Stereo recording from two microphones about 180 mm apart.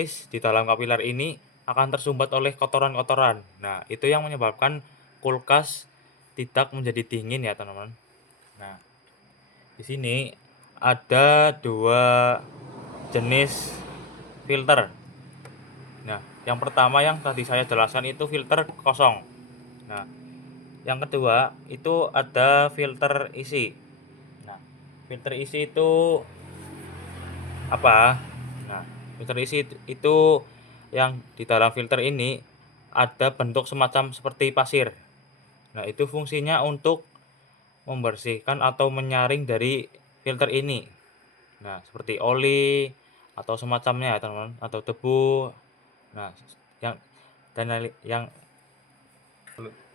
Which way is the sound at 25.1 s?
40° left (ahead or behind).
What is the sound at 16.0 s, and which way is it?
Speech, 40° left (ahead or behind).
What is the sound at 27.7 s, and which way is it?
A man's voice, 40° left (ahead or behind).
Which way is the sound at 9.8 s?
50° left (ahead or behind).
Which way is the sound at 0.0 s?
40° left (ahead or behind).